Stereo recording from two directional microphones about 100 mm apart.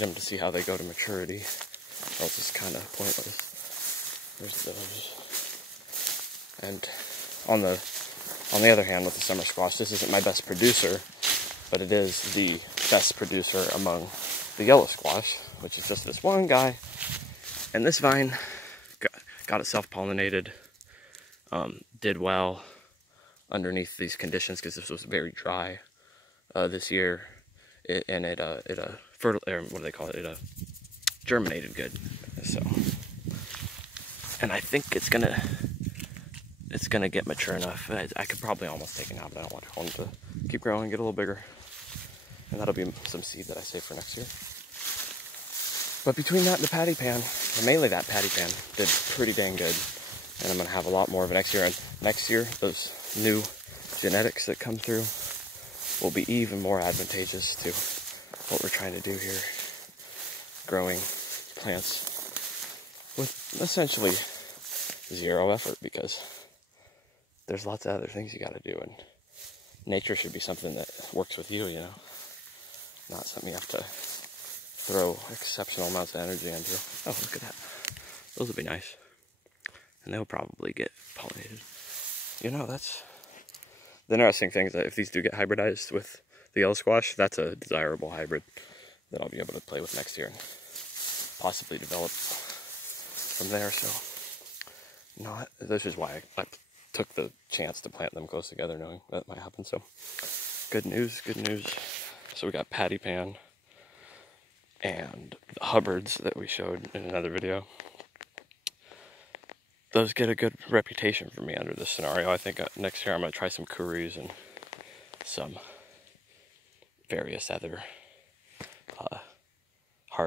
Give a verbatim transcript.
them to see how they go to maturity, or else it's kind of pointless. There's those. And on the on the other hand, with the summer squash, this isn't my best producer, but it is the best producer among the yellow squash, which is just this one guy. And this vine got, got itself pollinated, um, did well underneath these conditions because this was very dry uh, this year, it, and it uh, it uh, fertil or what do they call it? It uh, germinated good. So, and I think it's gonna it's gonna get mature enough. I, I could probably almost take it out, but I don't want, I want it to keep growing, get a little bigger, and that'll be some seed that I save for next year. But between that and the patty pan, and mainly that patty pan, did pretty dang good. And I'm going to have a lot more of it next year. And next year, those new genetics that come through will be even more advantageous to what we're trying to do here. Growing plants with essentially zero effort, because there's lots of other things you got to do. And nature should be something that works with you, you know. Not something you have to throw exceptional amounts of energy into. Oh, look at that. Those would be nice. And they'll probably get pollinated. You know, that's the interesting thing is that if these do get hybridized with the yellow squash, that's a desirable hybrid that I'll be able to play with next year and possibly develop from there. So, not this is why I, I took the chance to plant them close together, knowing that might happen. So, good news, good news. So we got patty pan and the Hubbards that we showed in another video. Those get a good reputation for me under this scenario. I think next year I'm going to try some Kuris and some various other uh,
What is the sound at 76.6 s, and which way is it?
Speech, 20° left (ahead or behind).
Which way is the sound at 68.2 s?
40° left (ahead or behind).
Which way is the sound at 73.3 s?
40° left (ahead or behind).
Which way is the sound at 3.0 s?
15° left (ahead or behind).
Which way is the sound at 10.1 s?
35° left (ahead or behind).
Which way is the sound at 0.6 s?
30° left (ahead or behind).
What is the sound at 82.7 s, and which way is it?
Speech, 20° left (ahead or behind).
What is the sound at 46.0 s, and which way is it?
Speech, 30° left (ahead or behind).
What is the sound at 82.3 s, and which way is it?
Speech, 5° left (ahead or behind).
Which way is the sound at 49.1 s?
40° left (ahead or behind).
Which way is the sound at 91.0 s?
45° left (ahead or behind).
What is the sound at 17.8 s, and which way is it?
Speech, 35° left (ahead or behind).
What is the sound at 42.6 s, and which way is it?
Speech, 25° left (ahead or behind).